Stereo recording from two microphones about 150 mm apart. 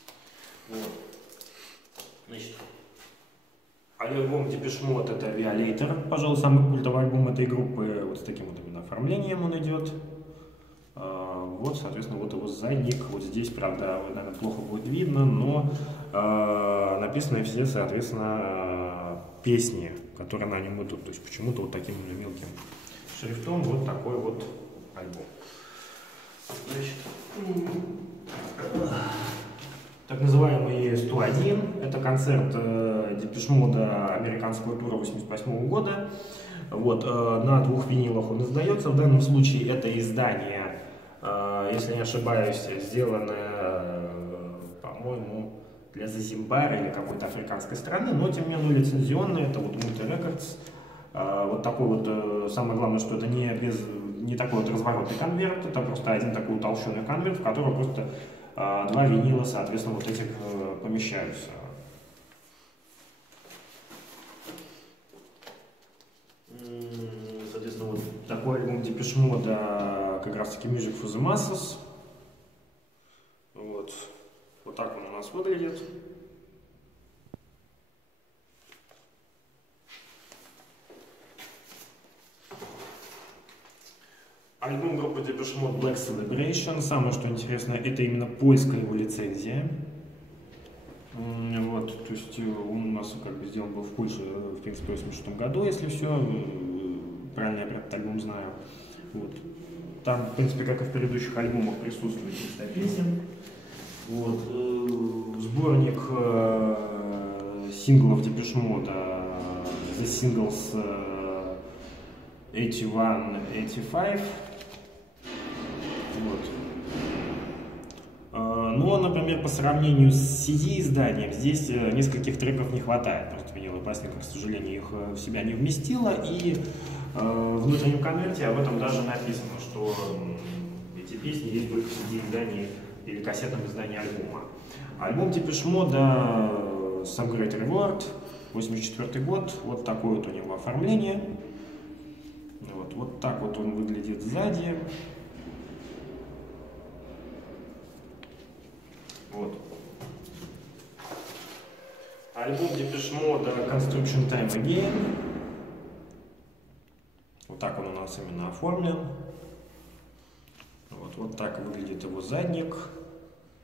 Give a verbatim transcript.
Вот. Значит, альбом Depeche Mode — это Violator, пожалуй, самый культовый альбом этой группы. Вот с таким вот именно оформлением он идет. Вот, соответственно, вот его задник. Вот здесь, правда, наверное, плохо будет видно, но э, написаны все, соответственно, э, песни, которые на нем идут. То есть почему-то вот таким мелким шрифтом вот такой вот альбом. Значит, так называемый сто один. Это концерт э, Depeche Mode американского тура восемьдесят восьмого года. Вот, э, на двух винилах он издается. В данном случае это издание, э, если не ошибаюсь, сделано, э, по-моему, для Занзибара или какой-то африканской страны, но тем не менее лицензионное. Это вот Multi Records. Э, вот такой вот, э, самое главное, что это не, без, не такой вот разворотный конверт, это просто один такой утолщенный конверт, в котором просто э, два винила, соответственно, вот этих э, помещаются. Соответственно, вот такой альбом Depeche Mode, как раз таки Music for the Masses. Вот. Вот так он у нас выглядит. Альбом группы Depeche Mode Black Celebration. Самое что интересно, это именно польская его лицензия. Вот, то есть он у нас как бы сделан был в Польше в тысяча девятьсот восемьдесят шестом году, если все правильно я про этот альбом знаю. Вот. Там, в принципе, как и в предыдущих альбомах, присутствует триста песен. Вот. Сборник синглов Depeche Mode, The Singles восемьдесят один восемьдесят пять. Вот. Но, например, по сравнению с си ди-изданием, здесь нескольких треков не хватает. Просто виниловая пластинка, к сожалению, их в себя не вместила. И э, в внутреннем конверте об этом даже написано, что эти песни есть только в си ди-издании или кассетном издании альбома. Альбом Depeche Mode Some Great Reward, восемьдесят четвёртый год. Вот такое вот у него оформление. Вот, вот так вот он выглядит сзади. Вот. Альбом Depeche Mode Construction Time Again. Вот так он у нас именно оформлен. Вот, вот так выглядит его задник.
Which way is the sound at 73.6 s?
55° left (ahead or behind).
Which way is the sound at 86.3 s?
40° left (ahead or behind).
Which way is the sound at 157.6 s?
45° left (ahead or behind).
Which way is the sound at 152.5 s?
Centre (ahead or behind).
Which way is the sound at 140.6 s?
45° left (ahead or behind).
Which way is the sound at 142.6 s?
45° left (ahead or behind).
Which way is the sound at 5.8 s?
40° left (ahead or behind).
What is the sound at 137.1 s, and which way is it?
Speech, 40° left (ahead or behind).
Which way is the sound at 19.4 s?
55° left (ahead or behind).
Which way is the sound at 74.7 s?
45° left (ahead or behind).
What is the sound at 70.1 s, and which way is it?
A man's voice, 40° left (ahead or behind).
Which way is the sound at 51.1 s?
30° left (ahead or behind).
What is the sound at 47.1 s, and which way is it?
Mantra, 30° left (ahead or behind).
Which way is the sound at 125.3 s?
45° left (ahead or behind).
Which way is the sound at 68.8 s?
25° left (ahead or behind).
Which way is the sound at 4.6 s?
25° left (ahead or behind).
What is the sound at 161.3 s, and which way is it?
A man's voice, 45° left (ahead or behind).